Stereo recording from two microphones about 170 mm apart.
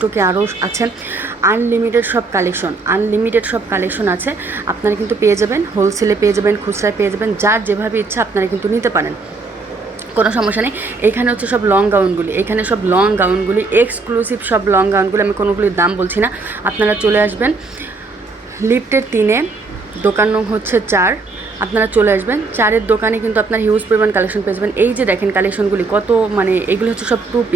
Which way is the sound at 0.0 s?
15° right (ahead or behind).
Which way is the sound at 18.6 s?
15° right (ahead or behind).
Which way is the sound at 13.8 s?
10° right (ahead or behind).